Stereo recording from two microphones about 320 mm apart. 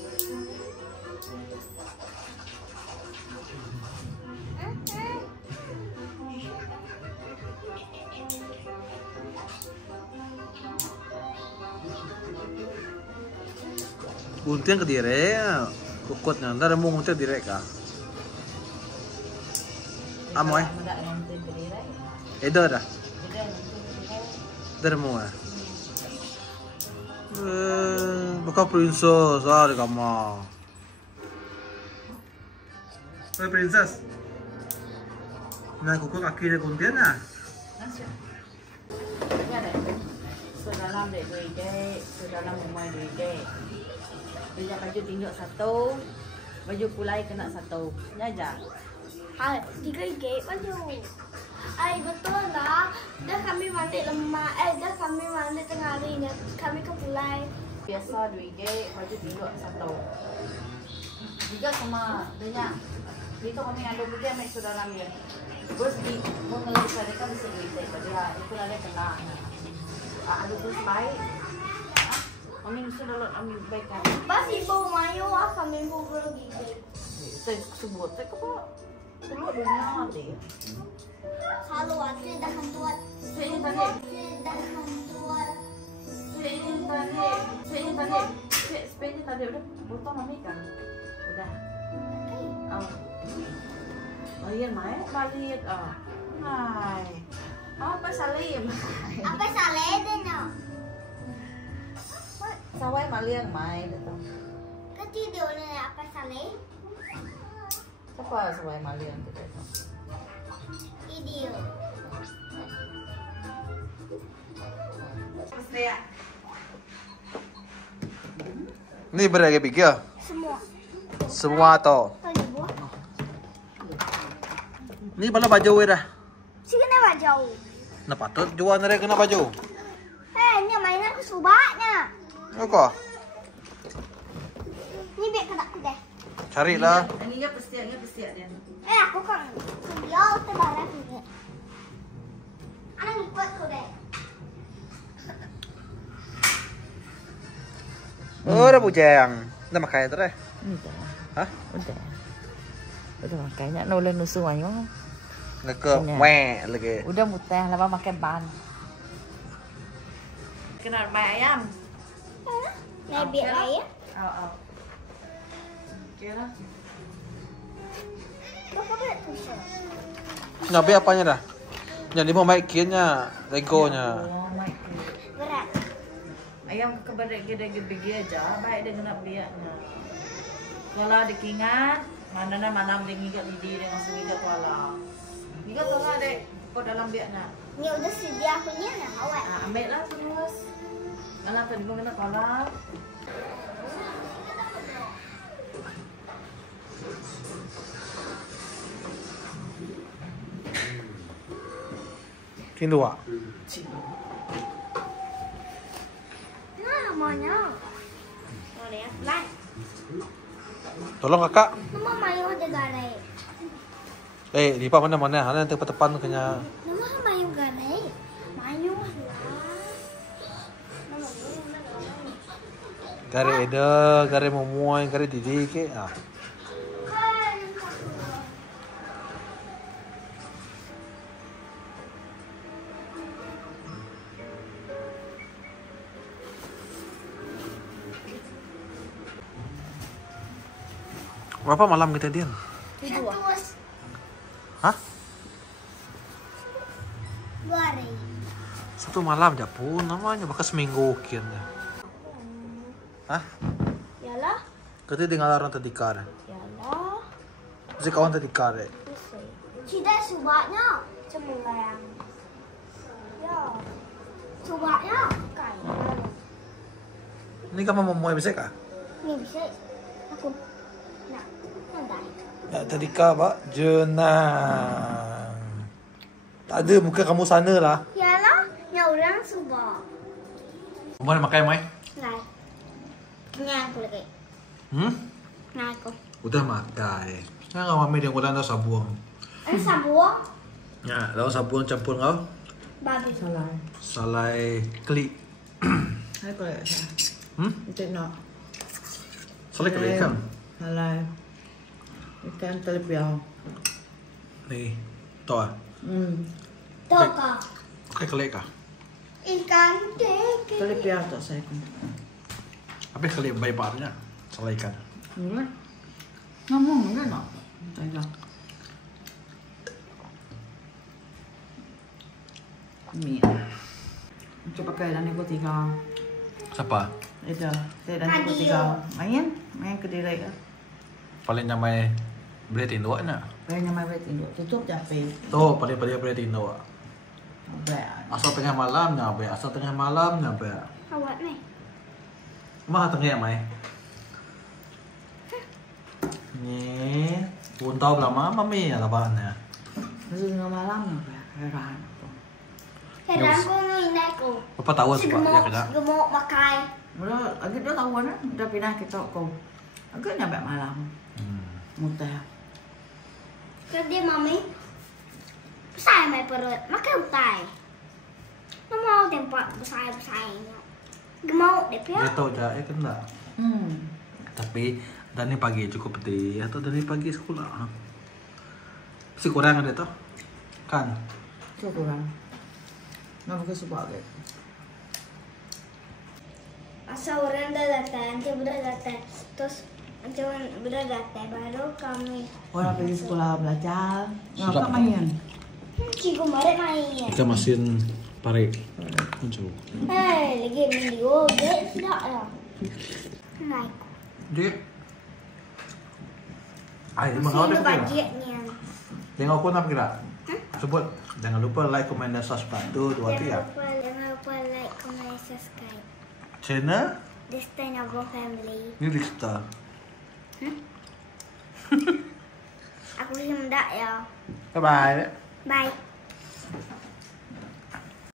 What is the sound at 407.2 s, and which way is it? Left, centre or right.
Speech, centre.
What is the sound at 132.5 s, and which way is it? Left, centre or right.
A man's voice, centre.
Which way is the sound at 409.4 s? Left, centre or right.
Centre.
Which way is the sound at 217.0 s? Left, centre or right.
Centre.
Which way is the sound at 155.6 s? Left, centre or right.
Centre.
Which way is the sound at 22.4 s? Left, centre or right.
Centre.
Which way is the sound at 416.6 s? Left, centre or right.
Centre.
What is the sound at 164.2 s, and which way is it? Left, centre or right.
Speech, right.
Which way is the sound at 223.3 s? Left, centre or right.
Centre.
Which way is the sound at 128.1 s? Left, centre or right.
Centre.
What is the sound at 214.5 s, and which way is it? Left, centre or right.
Speech, centre.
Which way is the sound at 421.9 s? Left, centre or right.
Centre.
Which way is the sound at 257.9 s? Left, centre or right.
Centre.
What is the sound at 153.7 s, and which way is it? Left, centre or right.
Speech, centre.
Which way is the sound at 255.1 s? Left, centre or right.
Centre.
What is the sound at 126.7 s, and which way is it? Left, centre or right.
A woman's voice, left.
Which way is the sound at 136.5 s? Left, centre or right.
Centre.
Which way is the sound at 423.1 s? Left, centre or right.
Centre.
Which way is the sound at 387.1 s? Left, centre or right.
Centre.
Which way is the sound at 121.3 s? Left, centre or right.
Centre.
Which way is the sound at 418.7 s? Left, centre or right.
Centre.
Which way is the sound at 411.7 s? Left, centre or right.
Centre.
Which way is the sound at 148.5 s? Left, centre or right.
Centre.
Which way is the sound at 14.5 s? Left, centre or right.
Centre.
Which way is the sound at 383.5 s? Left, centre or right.
Centre.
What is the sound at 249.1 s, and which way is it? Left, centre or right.
Speech, centre.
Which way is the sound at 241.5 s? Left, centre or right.
Centre.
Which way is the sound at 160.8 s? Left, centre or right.
Centre.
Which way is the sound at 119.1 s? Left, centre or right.
Centre.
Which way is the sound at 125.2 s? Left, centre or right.
Centre.